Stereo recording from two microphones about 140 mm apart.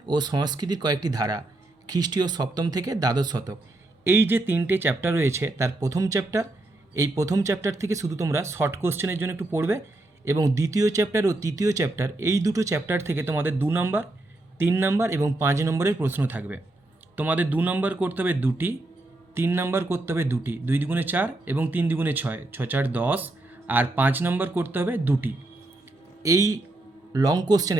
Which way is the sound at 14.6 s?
15° right (ahead or behind).